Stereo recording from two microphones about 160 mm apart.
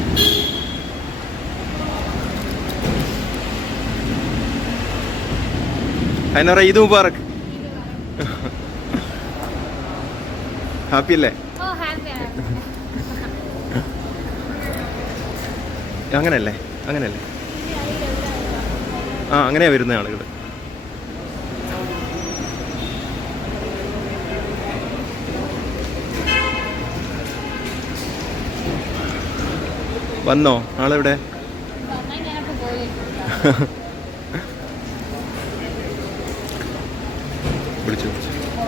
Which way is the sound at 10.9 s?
20° left (ahead or behind).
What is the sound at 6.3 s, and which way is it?
Speech, centre (ahead or behind).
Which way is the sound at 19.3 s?
5° left (ahead or behind).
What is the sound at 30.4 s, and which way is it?
Speech, 25° right (ahead or behind).